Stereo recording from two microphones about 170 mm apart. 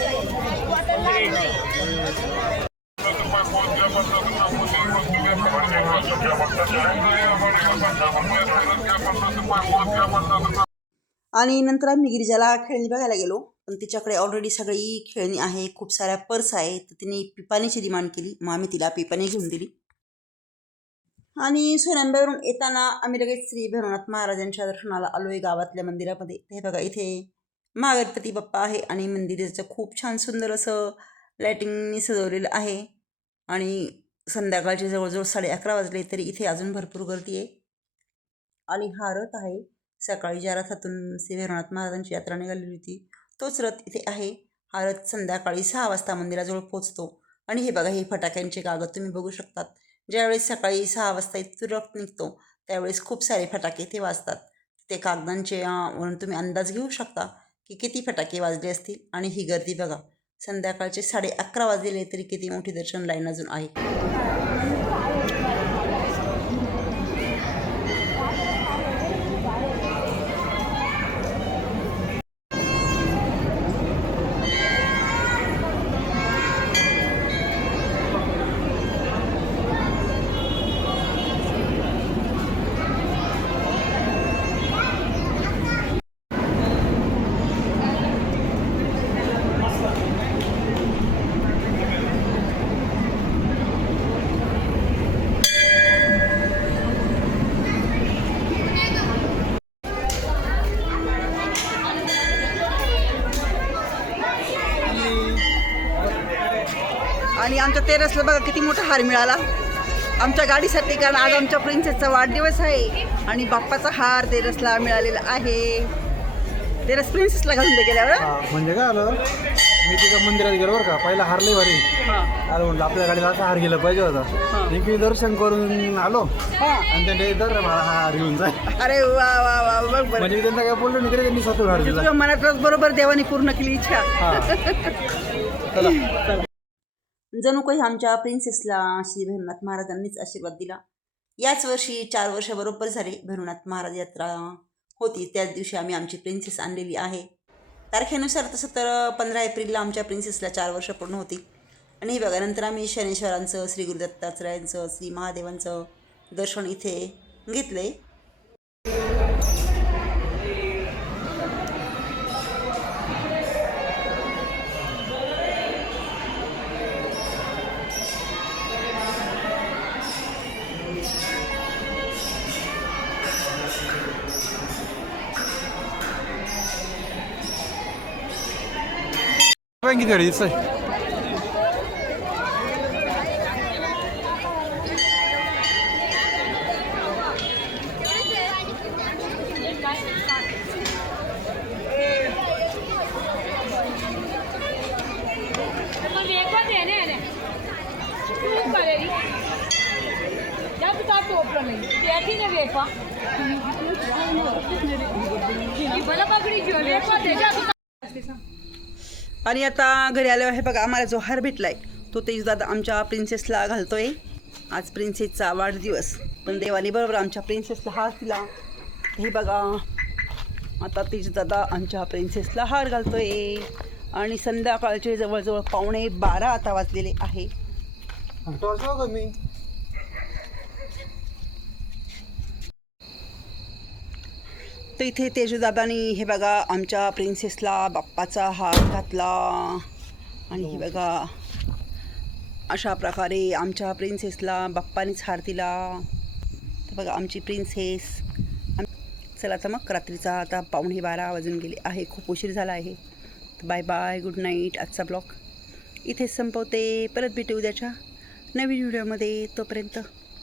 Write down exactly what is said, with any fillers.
आणि नंतर आम्ही गिरिजाला खेळणी बघायला गेलो, पण तिच्याकडे ऑलरेडी सगळी खेळणी आहे, खूप साऱ्या पर्स आहे, तर तिने पिपाणीची डिमांड केली, मग आम्ही तिला पिपाणी घेऊन दिली. आणि सोनांब्यावरून येताना आम्ही लगेच श्री भैरवनाथ महाराजांच्या दर्शनाला आलो आहे गावातल्या मंदिरामध्ये. हे बघा इथे महागणपती बाप्पा आहे आणि मंदिराचं खूप छान सुंदर असं लायटिंगनी सजवलेलं आहे. आणि संध्याकाळचे जवळजवळ साडे अकरा वाजले तरी इथे अजून भरपूर गर्दी आहे. आणि हा रथ आहे, सकाळी ज्या रथातून श्री भैरवनाथ महाराजांची यात्रा निघालेली होती तोच रथ इथे आहे. हा रथ संध्याकाळी सहा वाजता मंदिराजवळ पोचतो. आणि हे बघा हे फटाक्यांचे कागद तुम्ही बघू शकतात. ज्यावेळेस सकाळी सहा वाजता इथून रथ निघतो त्यावेळेस खूप सारे फटाके ते वाजतात. ते कागदांचे वरून तुम्ही अंदाज घेऊ शकता की किती फटाके वाजले असतील. आणि ही गर्दी बघा, संध्याकाळचे साडे अकरा वाजलेले तरी किती मोठी दर्शन लाईन अजून आहे. आणि आमच्या टेरेसला बघा किती मोठा हार मिळाला आमच्या गाडीसाठी, कारण आज आमच्या प्रिन्सेसचा वाढदिवस आहे आणि बाप्पाचा हार टेरेसला मिळालेला आहे. टेरेस प्रिन्सेसला घालून दे गेल्यावर म्हणजे काय आलं, मी तिथं मंदिरात गेलो बरं का, पहिला हार लई भारी आलं म्हणलं आपल्या गाडीला असा हार गेला पाहिजे होता. मी दर्शन करून आलो आणि त्यांनी दर मला हार घेऊन जाय. अरे वा वा वा बघ, म्हणजे त्यांना काय बोललो नाही तरी त्यांनी स्वतः हार दिला. मनातच बरोबर देवानी पूर्ण केली इच्छा. चला जणू काही आमच्या प्रिन्सेसला श्री भैरवनाथ महाराजांनीच आशीर्वाद दिला. याच वर्षी चार वर्ष बरोबर झाले भैरवनाथ महाराज यात्रा होती, त्याच दिवशी आम्ही आमची प्रिन्सेस आणलेली आहे. तारखेनुसार तसं तर पंधरा एप्रिलला आमच्या प्रिन्सेसला चार वर्ष पूर्ण होती. आणि हे बघा नंतर आम्ही शनेश्वरांचं, श्री गुरुदत्तात्रयांचं, श्री महादेवांचं दर्शन इथे घेतले. किती गाडी दिसत आहे आणि आता घरी आल्यावर हे बघा आम्हाला जो हार भेटलाय तो तेजदादा आमच्या प्रिन्सेसला घालतोय. आज प्रिन्सेसचा वाढदिवस, पण देवाने बरोबर आमच्या प्रिन्सेसला हार दिला. हे बघा आता तेजदादा आमच्या प्रिन्सेसला हार घालतोय. आणि संध्याकाळचे जवळजवळ पावणे बारा आता वाजलेले आहे. तर इथे तेजदादानी हे बघा आमच्या प्रिन्सेसला बाप्पाचा हार घातला. आणि हे बघा अशा प्रकारे आमच्या प्रिन्सेसला बाप्पानीच हार दिला. तर बघा आमची प्रिन्सेस. चला आता मग रात्रीचा आता पावणे बारा वाजून गेले आहे, खूप उशीर झाला आहे. तर बाय बाय, गुड नाईट. आजचा ब्लॉग इथेच संपवते, परत भेटू उद्याच्या नवीन व्हिडिओमध्ये. तोपर्यंत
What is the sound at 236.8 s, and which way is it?
Speech, centre (ahead or behind).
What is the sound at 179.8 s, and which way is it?
Speech, centre (ahead or behind).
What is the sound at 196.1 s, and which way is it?
Chatter, 35° right (ahead or behind).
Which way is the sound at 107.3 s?
Centre (ahead or behind).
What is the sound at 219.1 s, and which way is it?
Speech, 10° right (ahead or behind).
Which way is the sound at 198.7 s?
60° right (ahead or behind).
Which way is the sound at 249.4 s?
10° left (ahead or behind).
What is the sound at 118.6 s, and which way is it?
A man's voice, 15° left (ahead or behind).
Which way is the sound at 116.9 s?
5° left (ahead or behind).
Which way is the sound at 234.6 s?
5° left (ahead or behind).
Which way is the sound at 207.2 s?
90° left.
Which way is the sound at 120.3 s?
10° left (ahead or behind).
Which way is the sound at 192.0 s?
70° left (ahead or behind).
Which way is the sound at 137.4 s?
20° left (ahead or behind).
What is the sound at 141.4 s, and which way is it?
A man's voice, 5° left (ahead or behind).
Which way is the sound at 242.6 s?
Centre (ahead or behind).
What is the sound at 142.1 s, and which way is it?
A woman's voice, 5° left (ahead or behind).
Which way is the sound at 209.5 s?
Centre (ahead or behind).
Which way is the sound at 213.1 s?
Centre (ahead or behind).